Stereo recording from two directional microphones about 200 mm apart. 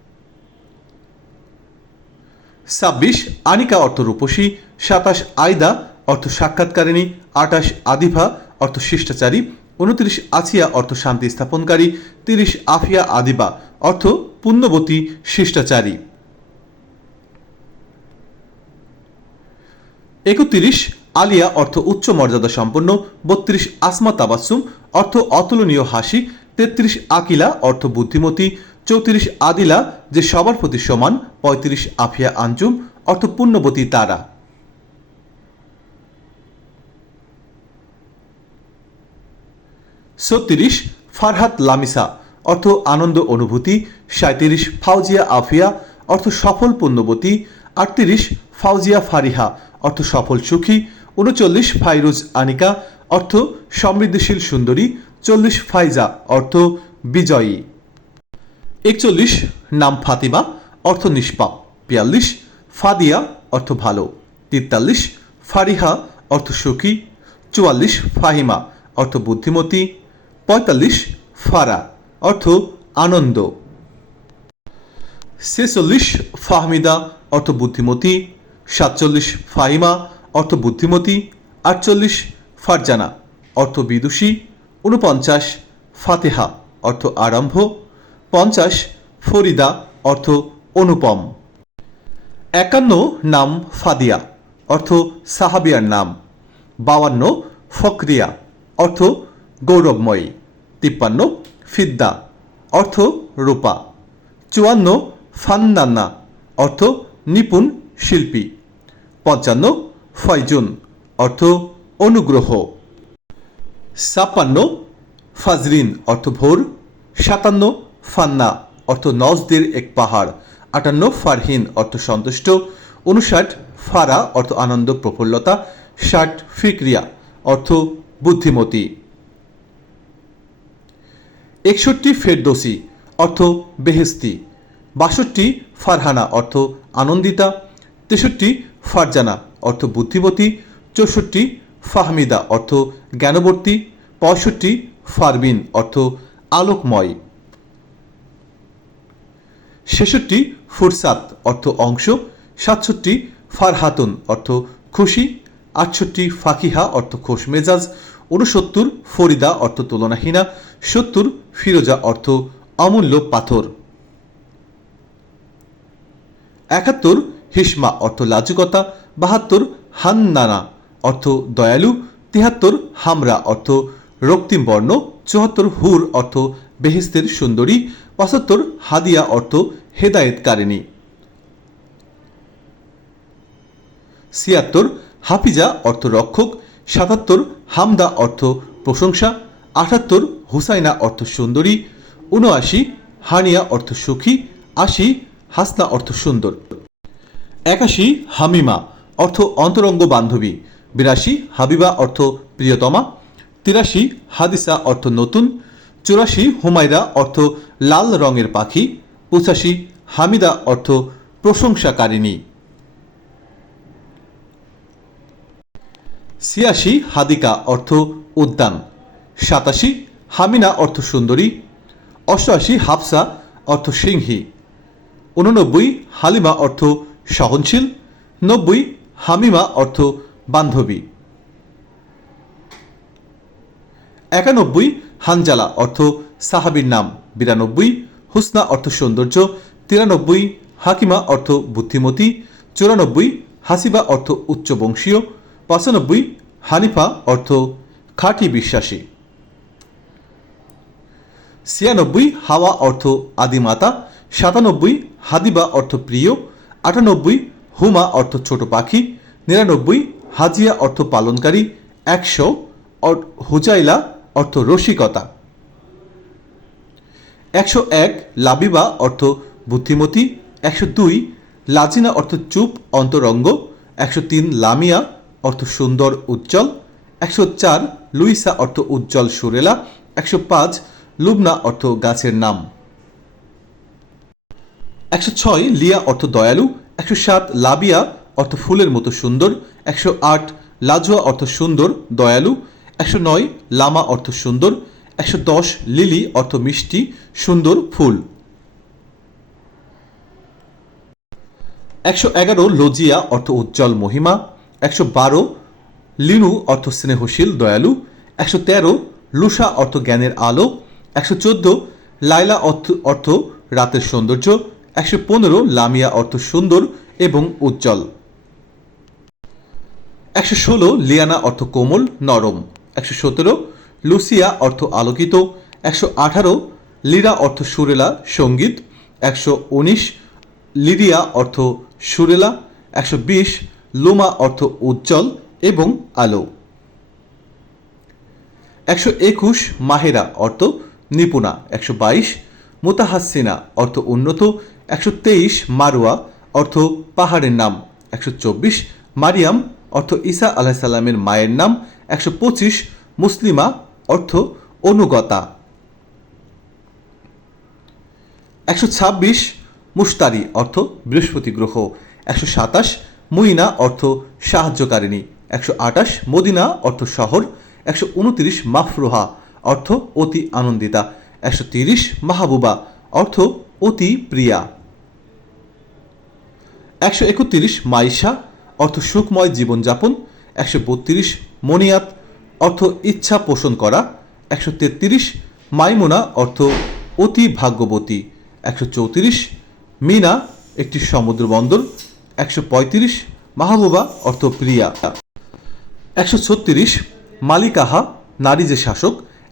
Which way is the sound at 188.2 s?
15° left (ahead or behind).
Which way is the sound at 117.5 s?
15° left (ahead or behind).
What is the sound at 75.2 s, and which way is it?
A man's voice, 20° left (ahead or behind).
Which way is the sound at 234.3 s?
20° left (ahead or behind).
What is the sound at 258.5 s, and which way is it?
Speech, 15° left (ahead or behind).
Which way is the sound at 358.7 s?
15° left (ahead or behind).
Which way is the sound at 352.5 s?
15° left (ahead or behind).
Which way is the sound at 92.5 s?
20° left (ahead or behind).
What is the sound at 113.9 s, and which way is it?
Speech, 20° left (ahead or behind).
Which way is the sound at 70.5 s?
15° left (ahead or behind).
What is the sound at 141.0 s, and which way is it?
Speech, 15° left (ahead or behind).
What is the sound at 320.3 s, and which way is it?
A man's voice, 20° left (ahead or behind).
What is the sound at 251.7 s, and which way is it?
A man's voice, 15° left (ahead or behind).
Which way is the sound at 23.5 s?
15° left (ahead or behind).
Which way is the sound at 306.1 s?
15° left (ahead or behind).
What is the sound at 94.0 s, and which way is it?
A man's voice, 20° left (ahead or behind).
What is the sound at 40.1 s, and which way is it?
Speech, 20° left (ahead or behind).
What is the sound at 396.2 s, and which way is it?
A man's voice, 20° left (ahead or behind).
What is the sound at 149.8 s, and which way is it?
Speech, 20° left (ahead or behind).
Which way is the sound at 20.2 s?
20° left (ahead or behind).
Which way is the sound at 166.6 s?
20° left (ahead or behind).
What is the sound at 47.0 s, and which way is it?
Speech, 15° left (ahead or behind).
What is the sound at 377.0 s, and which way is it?
A man's voice, 20° left (ahead or behind).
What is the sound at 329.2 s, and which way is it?
A man's voice, 20° left (ahead or behind).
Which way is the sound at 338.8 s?
15° left (ahead or behind).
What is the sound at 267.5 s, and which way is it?
Speech, 15° left (ahead or behind).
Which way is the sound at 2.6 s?
15° left (ahead or behind).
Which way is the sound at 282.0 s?
15° left (ahead or behind).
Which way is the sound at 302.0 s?
25° left (ahead or behind).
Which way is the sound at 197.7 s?
30° left (ahead or behind).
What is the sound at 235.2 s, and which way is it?
A man's voice, 20° left (ahead or behind).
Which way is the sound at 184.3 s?
20° left (ahead or behind).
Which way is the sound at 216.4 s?
20° left (ahead or behind).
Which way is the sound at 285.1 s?
20° left (ahead or behind).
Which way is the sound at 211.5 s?
20° left (ahead or behind).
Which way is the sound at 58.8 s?
25° left (ahead or behind).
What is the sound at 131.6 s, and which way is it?
A man's voice, 20° left (ahead or behind).